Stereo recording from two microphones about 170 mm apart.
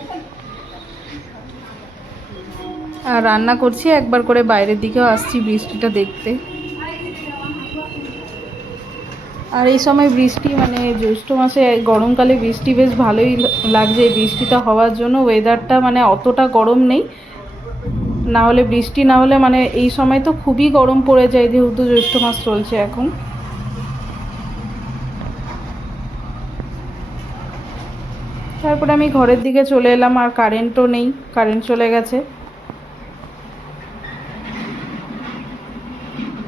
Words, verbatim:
আর রান্না করছি, একবার করে বাইরের দিকেও আসছি বৃষ্টিটা দেখতে। আর এই সময় বৃষ্টি মানে জ্যৈষ্ঠ মাসে গরমকালে বৃষ্টি বেশ ভালোই লাগছে। বৃষ্টিটা হওয়ার জন্য ওয়েদারটা মানে অতটা গরম নেই, না হলে বৃষ্টি না হলে মানে এই সময় তো খুবই গরম পড়ে যায়, যেহেতু জ্যৈষ্ঠ মাস চলছে এখন। তারপরে আমি ঘরের দিকে চলে এলাম, আর কারেন্টও নেই, কারেন্ট চলে গেছে।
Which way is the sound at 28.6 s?
Centre (ahead or behind).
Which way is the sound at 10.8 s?
10° right (ahead or behind).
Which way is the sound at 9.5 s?
25° right (ahead or behind).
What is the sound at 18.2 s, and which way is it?
A woman's voice, centre (ahead or behind).